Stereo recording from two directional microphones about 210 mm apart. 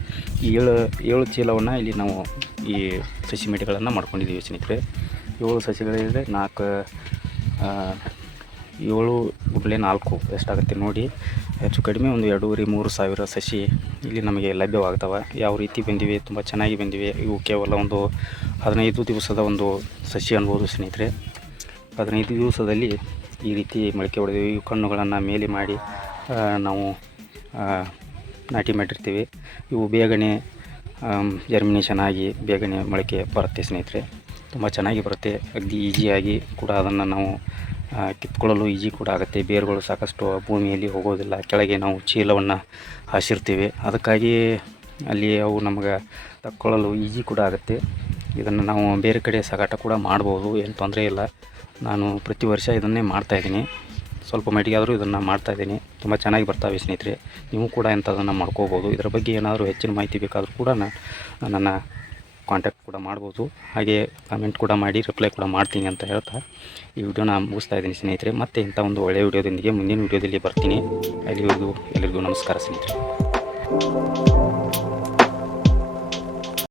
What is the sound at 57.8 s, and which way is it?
Speech, centre (ahead or behind).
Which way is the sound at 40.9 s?
5° left (ahead or behind).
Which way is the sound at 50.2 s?
20° left (ahead or behind).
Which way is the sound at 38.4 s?
Centre (ahead or behind).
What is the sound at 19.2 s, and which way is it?
Speech, centre (ahead or behind).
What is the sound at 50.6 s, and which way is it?
Speech, centre (ahead or behind).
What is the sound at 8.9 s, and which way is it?
Speech, centre (ahead or behind).